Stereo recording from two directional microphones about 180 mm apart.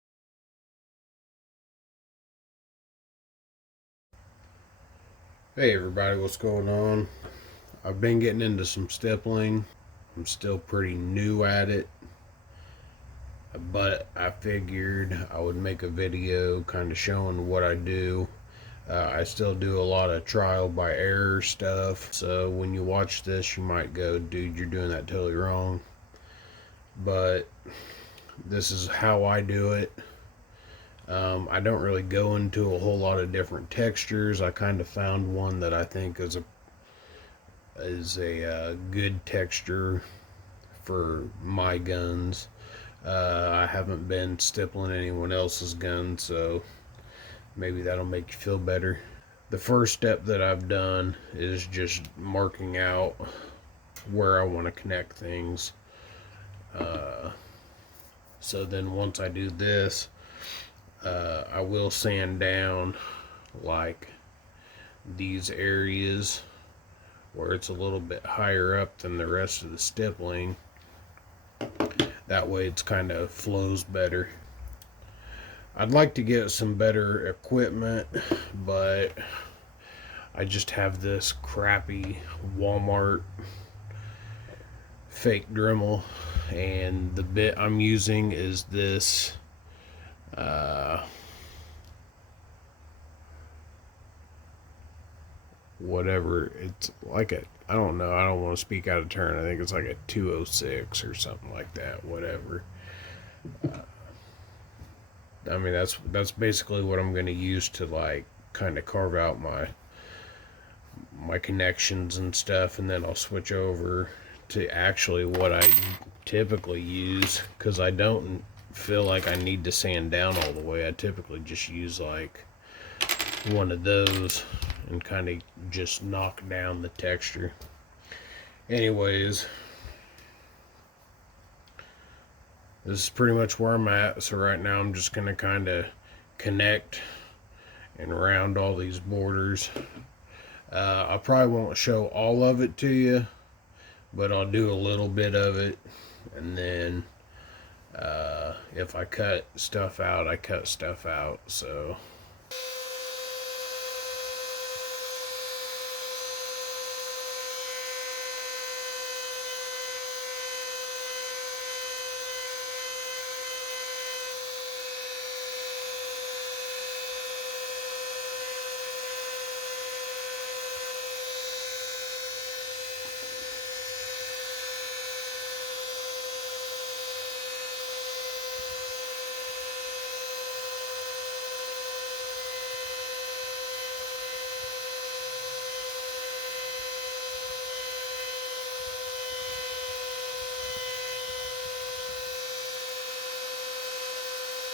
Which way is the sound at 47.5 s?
60° left (ahead or behind).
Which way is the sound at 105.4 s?
55° left (ahead or behind).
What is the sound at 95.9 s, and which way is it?
Speech, 50° left (ahead or behind).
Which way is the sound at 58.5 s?
60° left (ahead or behind).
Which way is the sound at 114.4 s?
55° left (ahead or behind).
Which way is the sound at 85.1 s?
60° left (ahead or behind).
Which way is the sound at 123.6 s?
55° left (ahead or behind).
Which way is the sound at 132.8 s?
60° left (ahead or behind).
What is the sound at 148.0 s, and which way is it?
Speech, 60° left (ahead or behind).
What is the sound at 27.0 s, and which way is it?
Speech, 60° left (ahead or behind).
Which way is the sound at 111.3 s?
60° left (ahead or behind).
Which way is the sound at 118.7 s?
60° left (ahead or behind).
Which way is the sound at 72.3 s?
60° left (ahead or behind).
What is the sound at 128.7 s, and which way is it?
Coin, 60° left (ahead or behind).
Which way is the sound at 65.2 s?
60° left (ahead or behind).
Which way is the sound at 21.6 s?
60° left (ahead or behind).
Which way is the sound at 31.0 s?
60° left (ahead or behind).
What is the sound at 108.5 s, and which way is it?
Coin, 55° left (ahead or behind).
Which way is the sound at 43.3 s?
60° left (ahead or behind).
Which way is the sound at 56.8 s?
60° left (ahead or behind).